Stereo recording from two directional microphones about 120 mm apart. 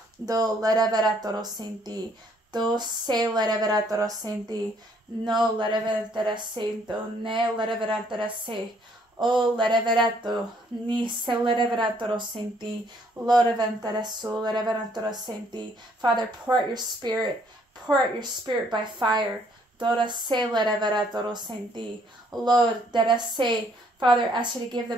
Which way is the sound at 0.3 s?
30° right (ahead or behind).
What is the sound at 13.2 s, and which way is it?
A woman's voice, 35° right (ahead or behind).